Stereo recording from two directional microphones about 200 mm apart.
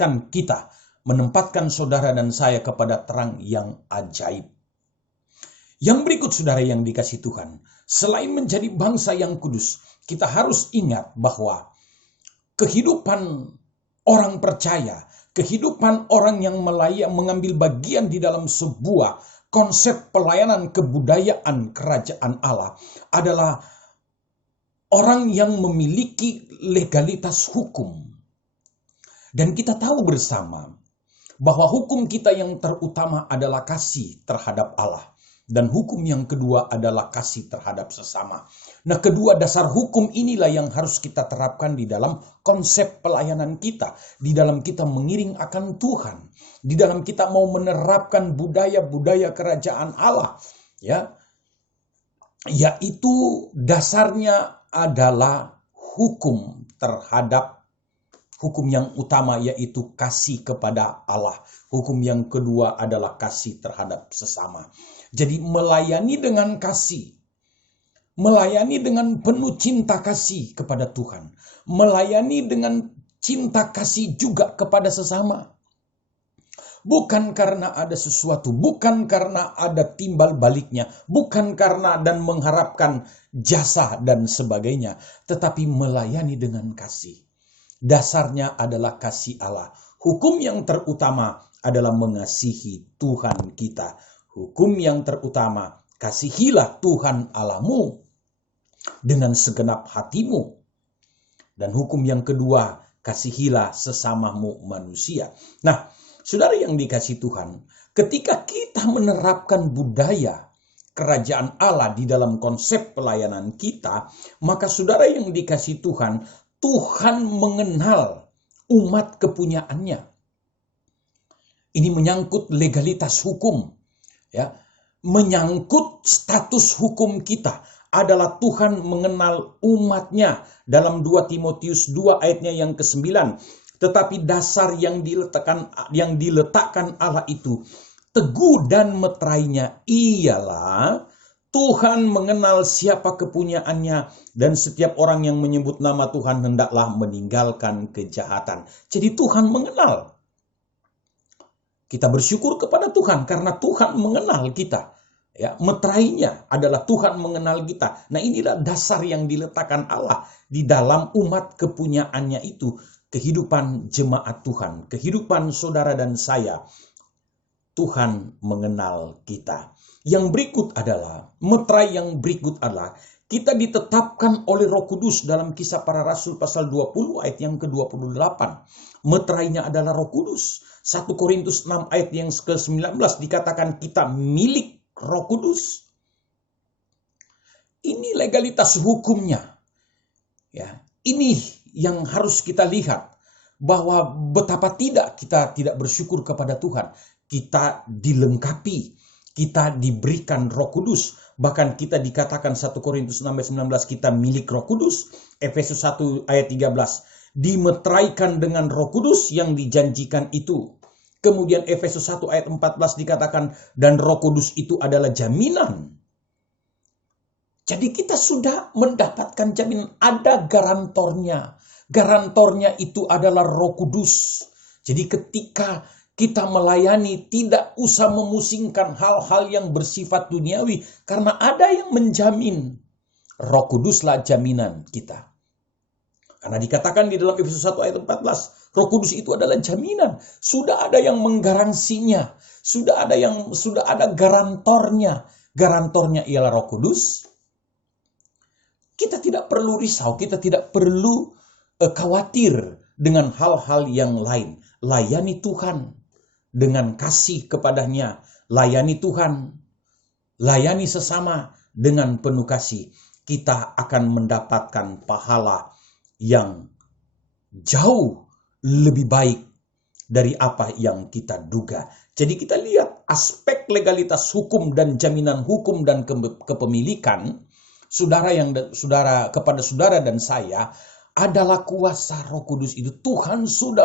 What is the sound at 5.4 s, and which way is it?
Speech, 50° left (ahead or behind).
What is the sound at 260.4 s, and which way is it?
Speech, 45° left (ahead or behind).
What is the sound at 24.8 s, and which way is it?
Speech, 45° left (ahead or behind).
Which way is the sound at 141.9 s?
45° left (ahead or behind).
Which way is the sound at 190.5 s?
50° left (ahead or behind).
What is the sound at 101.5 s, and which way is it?
Speech, 45° left (ahead or behind).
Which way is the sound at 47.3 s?
45° left (ahead or behind).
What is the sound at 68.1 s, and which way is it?
Speech, 45° left (ahead or behind).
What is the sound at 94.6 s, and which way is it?
Speech, 50° left (ahead or behind).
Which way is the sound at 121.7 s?
45° left (ahead or behind).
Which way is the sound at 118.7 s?
50° left (ahead or behind).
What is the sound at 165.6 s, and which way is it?
Speech, 45° left (ahead or behind).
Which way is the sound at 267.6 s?
45° left (ahead or behind).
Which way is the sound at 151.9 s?
45° left (ahead or behind).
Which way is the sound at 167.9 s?
45° left (ahead or behind).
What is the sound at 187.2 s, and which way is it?
Speech, 45° left (ahead or behind).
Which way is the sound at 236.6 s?
45° left (ahead or behind).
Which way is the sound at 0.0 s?
50° left (ahead or behind).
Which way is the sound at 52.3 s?
45° left (ahead or behind).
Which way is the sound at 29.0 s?
45° left (ahead or behind).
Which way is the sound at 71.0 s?
45° left (ahead or behind).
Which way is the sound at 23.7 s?
50° left (ahead or behind).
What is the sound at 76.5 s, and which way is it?
Speech, 45° left (ahead or behind).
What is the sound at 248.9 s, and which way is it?
Speech, 45° left (ahead or behind).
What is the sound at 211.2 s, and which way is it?
Speech, 45° left (ahead or behind).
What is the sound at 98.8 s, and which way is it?
Speech, 45° left (ahead or behind).